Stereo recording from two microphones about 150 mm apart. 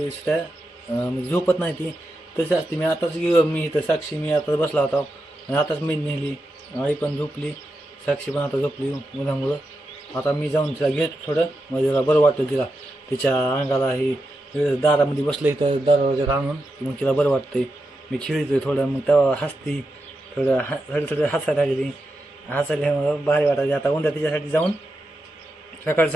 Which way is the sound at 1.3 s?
15° left (ahead or behind).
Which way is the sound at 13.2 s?
15° left (ahead or behind).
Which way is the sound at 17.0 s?
10° left (ahead or behind).